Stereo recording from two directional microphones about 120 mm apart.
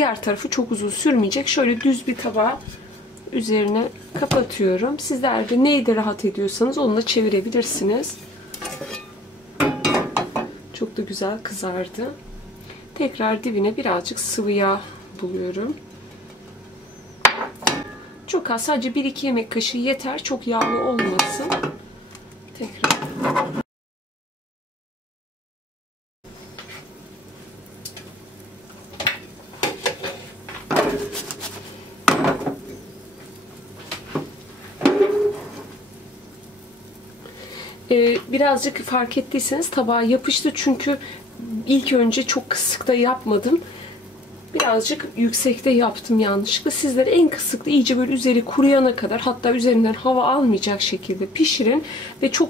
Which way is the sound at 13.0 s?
45° left (ahead or behind).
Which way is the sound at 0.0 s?
35° left (ahead or behind).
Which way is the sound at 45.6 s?
45° left (ahead or behind).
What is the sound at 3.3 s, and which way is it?
Speech, 35° left (ahead or behind).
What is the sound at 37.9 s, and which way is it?
A woman's voice, 45° left (ahead or behind).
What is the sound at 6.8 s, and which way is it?
Speech, 40° left (ahead or behind).